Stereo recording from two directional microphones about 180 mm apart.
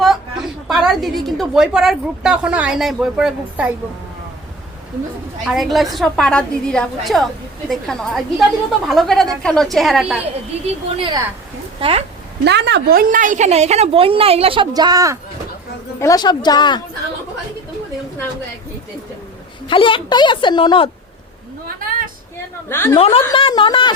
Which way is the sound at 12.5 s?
75° right (ahead or behind).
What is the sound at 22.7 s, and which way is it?
A woman's voice, 15° left (ahead or behind).